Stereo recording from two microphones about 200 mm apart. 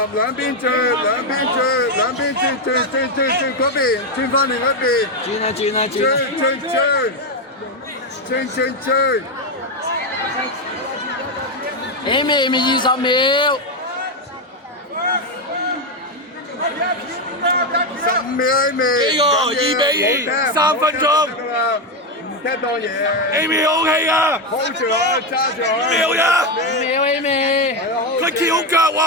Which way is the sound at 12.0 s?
25° left (ahead or behind).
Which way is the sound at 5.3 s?
30° left (ahead or behind).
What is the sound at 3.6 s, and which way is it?
A man's voice, 50° left (ahead or behind).